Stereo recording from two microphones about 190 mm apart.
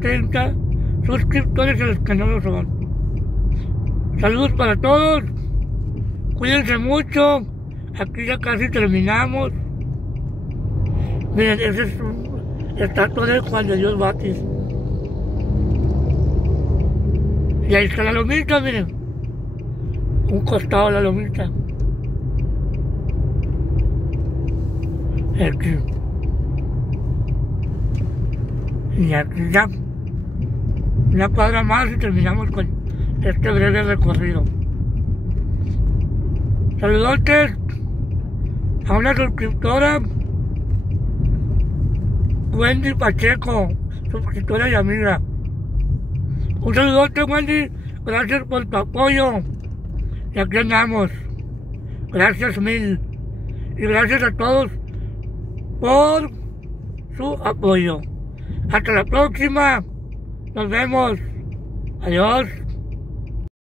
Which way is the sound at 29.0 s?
5° right (ahead or behind).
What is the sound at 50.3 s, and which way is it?
Speech, 5° right (ahead or behind).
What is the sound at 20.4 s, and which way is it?
Speech, centre (ahead or behind).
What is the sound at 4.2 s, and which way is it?
Speech, 5° right (ahead or behind).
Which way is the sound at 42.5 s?
5° right (ahead or behind).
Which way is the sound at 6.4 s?
Centre (ahead or behind).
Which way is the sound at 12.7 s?
15° right (ahead or behind).